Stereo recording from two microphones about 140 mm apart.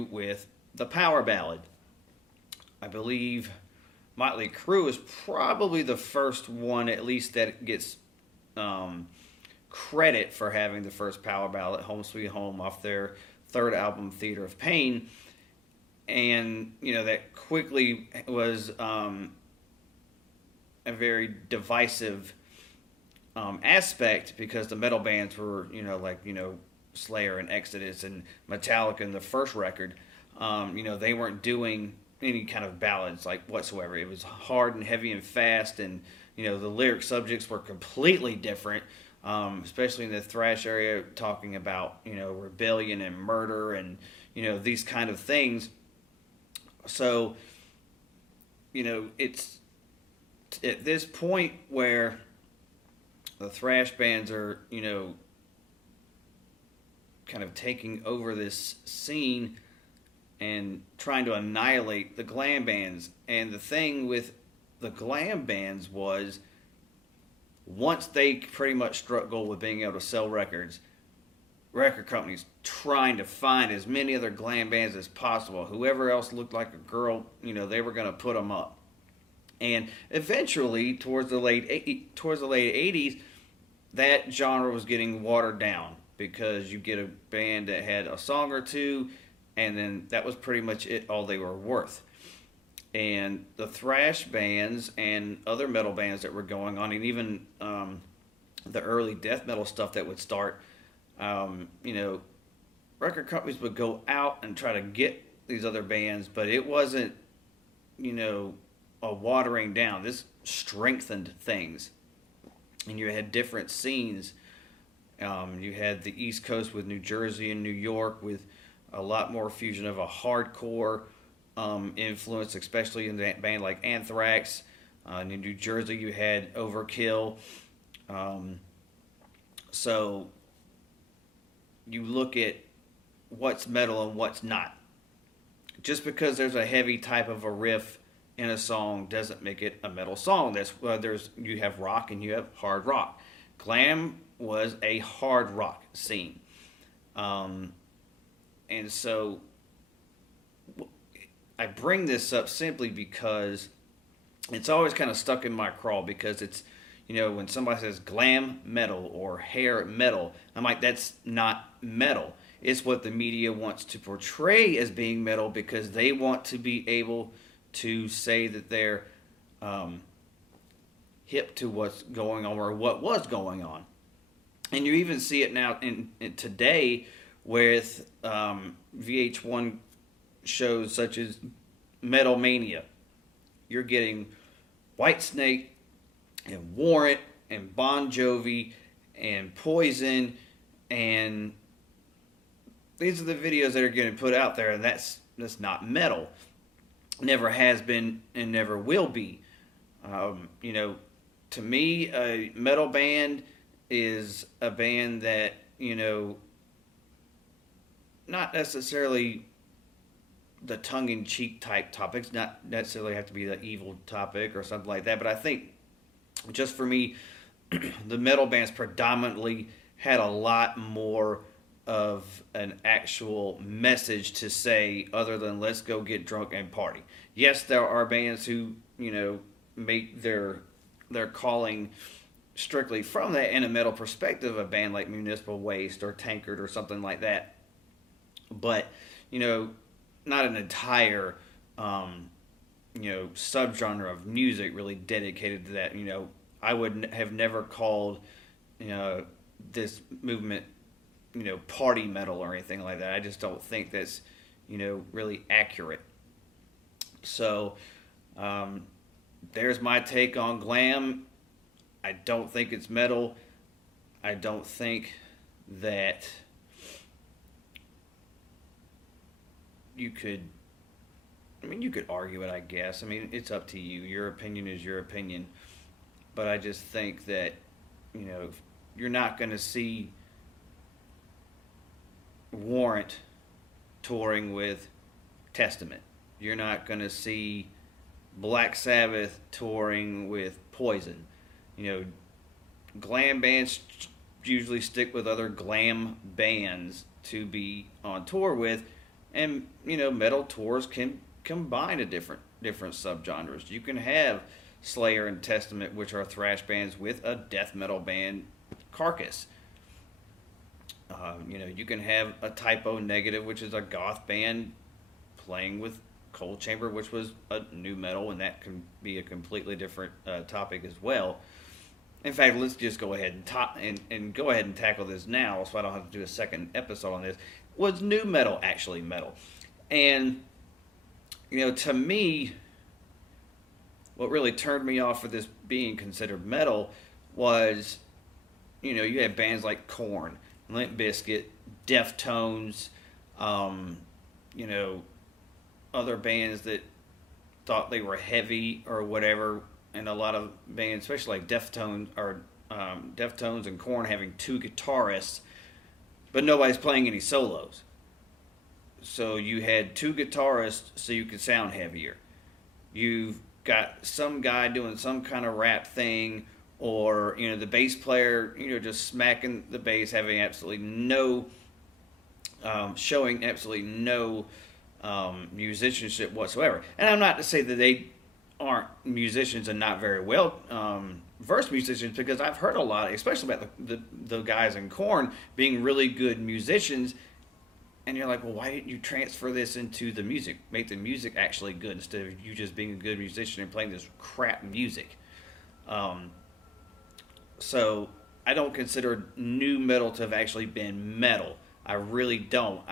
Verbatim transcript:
with the power ballad. I believe Motley Crue is probably the first one, at least, that gets um, credit for having the first power ballad, Home Sweet Home, off their third album, Theater of Pain. And, you know, that quickly was um, a very divisive um, aspect, because the metal bands were, you know, like, you know, Slayer and Exodus and Metallica in the first record. Um, you know, they weren't doing any kind of ballads like whatsoever. It was hard and heavy and fast, and, you know, the lyric subjects were completely different, um, especially in the thrash area, talking about, you know, rebellion and murder and, you know, these kind of things. So, you know, it's at this point where the thrash bands are, you know, kind of taking over this scene and trying to annihilate the glam bands. And the thing with the glam bands was, once they pretty much struck gold with being able to sell records, record companies trying to find as many other glam bands as possible. Whoever else looked like a girl, you know, they were going to put them up. And eventually, towards the late towards the late eighties, that genre was getting watered down, because you get a band that had a song or two, and then that was pretty much it, all they were worth. And the thrash bands and other metal bands that were going on, and even um, the early death metal stuff that would start, um, you know, record companies would go out and try to get these other bands, but it wasn't, you know, a watering down. This strengthened things. And you had different scenes. Um, you had the East Coast with New Jersey and New York, with a lot more fusion of a hardcore um, influence, especially in that band like Anthrax. Uh, in New Jersey, you had Overkill. Um, so you look at what's metal and what's not. Just because there's a heavy type of a riff in a song doesn't make it a metal song. That's uh, there's you have rock and you have hard rock. Glam was a hard rock scene, um, and so I bring this up simply because it's always kind of stuck in my craw, because it's, you know, when somebody says glam metal or hair metal, I'm like, that's not metal. It's what the media wants to portray as being metal, because they want to be able to say that they're um, hip to what's going on, or what was going on. And you even see it now in, in today with um, V H one shows such as Metal Mania. You're getting Whitesnake and Warrant and Bon Jovi and Poison, and these are the videos that are getting put out there, and that's that's not metal. Never has been and never will be. Um, you know, to me, a metal band is a band that, you know, not necessarily the tongue-in-cheek type topics, not necessarily have to be the evil topic or something like that, but I think just for me, the metal bands predominantly had a lot more of an actual message to say other than let's go get drunk and party. Yes, there are bands who, you know, make their their calling strictly from that in a metal perspective, a band like Municipal Waste or Tankard or something like that. But, you know, not an entire, um, you know, subgenre of music really dedicated to that. You know, I would have never called, you know, this movement, you know, party metal or anything like that. I just don't think that's, you know, really accurate. So, um, there's my take on glam. I don't think it's metal. I don't think that you could, I mean, you could argue it, I guess. I mean, it's up to you. Your opinion is your opinion. But I just think that, you know, you're not going to see Warrant touring with Testament. You're not going to see Black Sabbath touring with Poison. You know, glam bands usually stick with other glam bands to be on tour with, and, you know, metal tours can combine a different different subgenres. You can have Slayer and Testament, which are thrash bands, with a death metal band, Carcass. Um, you know, you can have a Typo Negative, which is a goth band, playing with Cold Chamber, which was a new metal, and that can be a completely different uh, topic as well. In fact, let's just go ahead and, ta- and and go ahead and tackle this now, so I don't have to do a second episode on this. Was new metal actually metal? And, you know, to me, what really turned me off for this being considered metal was, you know, you had bands like Korn, Limp Bizkit, Deftones, um, you know, other bands that thought they were heavy or whatever, and a lot of bands, especially like Deftones or um, Deftones and Korn, having two guitarists, but nobody's playing any solos. So you had two guitarists so you could sound heavier. You've got some guy doing some kind of rap thing, or, you know, the bass player, you know, just smacking the bass, having absolutely no, um, showing absolutely no um, musicianship whatsoever. And I'm not to say that they aren't musicians and not very well um, versed musicians, because I've heard a lot, especially about the, the, the guys in Korn being really good musicians. And you're like, well, why didn't you transfer this into the music? Make the music actually good instead of you just being a good musician and playing this crap music. Um, so I don't consider new metal to have actually been metal. I really don't.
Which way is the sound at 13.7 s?
45° left (ahead or behind).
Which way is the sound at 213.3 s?
50° left (ahead or behind).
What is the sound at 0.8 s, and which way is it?
Speech, 50° left (ahead or behind).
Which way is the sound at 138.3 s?
50° left (ahead or behind).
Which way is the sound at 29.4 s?
50° left (ahead or behind).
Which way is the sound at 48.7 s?
50° left (ahead or behind).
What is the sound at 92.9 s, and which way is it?
Speech, 55° left (ahead or behind).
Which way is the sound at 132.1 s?
50° left (ahead or behind).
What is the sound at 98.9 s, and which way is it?
Speech, 50° left (ahead or behind).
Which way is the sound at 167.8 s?
50° left (ahead or behind).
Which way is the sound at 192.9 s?
40° left (ahead or behind).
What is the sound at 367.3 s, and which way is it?
Speech, 50° left (ahead or behind).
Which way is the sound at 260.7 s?
50° left (ahead or behind).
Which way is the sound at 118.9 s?
50° left (ahead or behind).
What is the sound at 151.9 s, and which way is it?
Speech, 50° left (ahead or behind).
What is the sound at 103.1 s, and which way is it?
Speech, 40° left (ahead or behind).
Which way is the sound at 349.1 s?
50° left (ahead or behind).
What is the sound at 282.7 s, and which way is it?
Speech, 50° left (ahead or behind).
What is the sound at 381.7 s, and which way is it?
Speech, 50° left (ahead or behind).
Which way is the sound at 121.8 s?
50° left (ahead or behind).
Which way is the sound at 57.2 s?
50° left (ahead or behind).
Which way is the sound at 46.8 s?
50° left (ahead or behind).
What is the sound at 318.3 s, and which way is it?
Speech, 50° left (ahead or behind).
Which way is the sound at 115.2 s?
50° left (ahead or behind).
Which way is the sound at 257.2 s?
50° left (ahead or behind).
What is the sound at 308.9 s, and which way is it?
Speech, 45° left (ahead or behind).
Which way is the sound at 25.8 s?
50° left (ahead or behind).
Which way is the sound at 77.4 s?
50° left (ahead or behind).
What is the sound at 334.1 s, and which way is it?
Speech, 50° left (ahead or behind).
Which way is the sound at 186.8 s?
50° left (ahead or behind).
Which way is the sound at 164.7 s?
50° left (ahead or behind).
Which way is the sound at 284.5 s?
50° left (ahead or behind).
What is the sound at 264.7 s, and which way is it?
Speech, 50° left (ahead or behind).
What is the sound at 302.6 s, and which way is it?
Speech, 40° left (ahead or behind).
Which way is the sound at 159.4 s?
50° left (ahead or behind).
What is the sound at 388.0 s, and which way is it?
Speech, 50° left (ahead or behind).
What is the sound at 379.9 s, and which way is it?
Speech, 30° left (ahead or behind).